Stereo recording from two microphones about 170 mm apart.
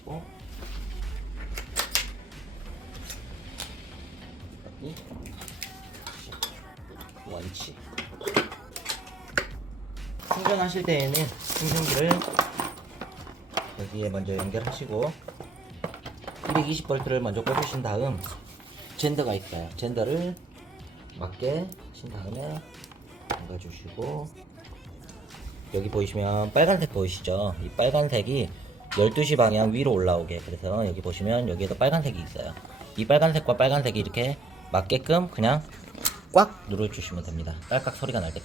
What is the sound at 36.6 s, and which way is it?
Speech, 30° right (ahead or behind).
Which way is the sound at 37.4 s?
35° right (ahead or behind).